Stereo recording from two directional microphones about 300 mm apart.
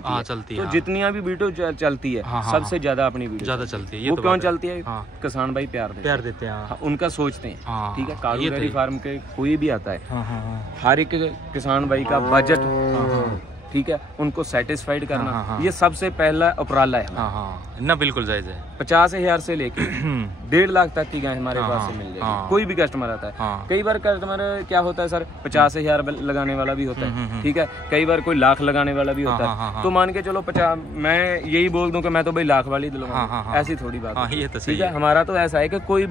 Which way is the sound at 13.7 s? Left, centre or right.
Centre.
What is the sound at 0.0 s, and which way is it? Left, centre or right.
Speech, centre.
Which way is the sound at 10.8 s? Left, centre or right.
Centre.